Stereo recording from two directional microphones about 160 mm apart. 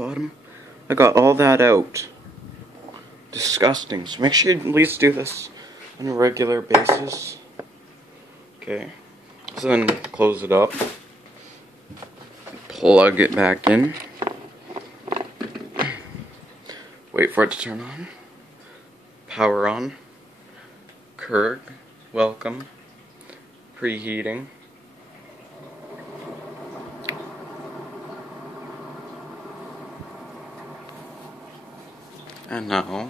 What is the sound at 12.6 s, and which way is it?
Speech, 5° right (ahead or behind).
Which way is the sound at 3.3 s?
20° right (ahead or behind).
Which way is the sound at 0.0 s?
5° right (ahead or behind).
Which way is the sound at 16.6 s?
20° right (ahead or behind).